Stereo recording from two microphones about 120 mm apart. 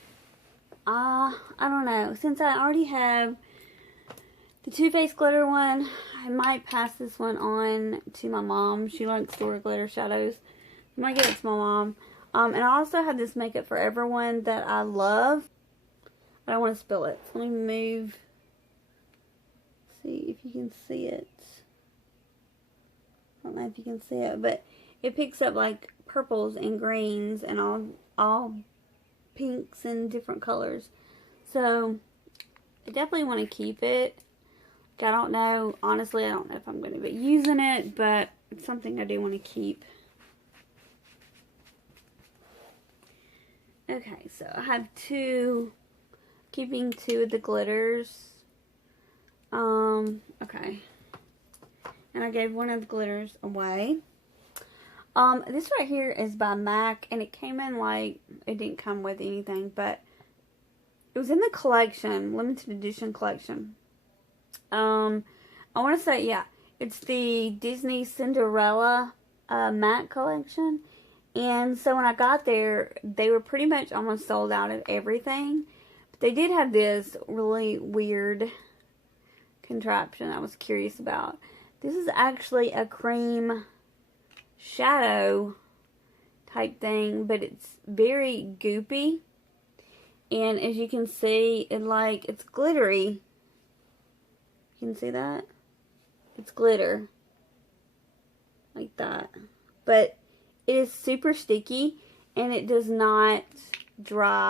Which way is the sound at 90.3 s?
45° right (ahead or behind).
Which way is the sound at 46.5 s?
30° right (ahead or behind).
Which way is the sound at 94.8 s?
30° right (ahead or behind).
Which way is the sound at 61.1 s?
25° right (ahead or behind).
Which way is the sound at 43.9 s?
90° right.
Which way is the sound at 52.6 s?
90° right.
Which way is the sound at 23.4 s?
50° right (ahead or behind).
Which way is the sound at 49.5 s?
25° right (ahead or behind).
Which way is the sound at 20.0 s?
40° right (ahead or behind).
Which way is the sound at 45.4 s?
90° right.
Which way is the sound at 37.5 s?
85° right.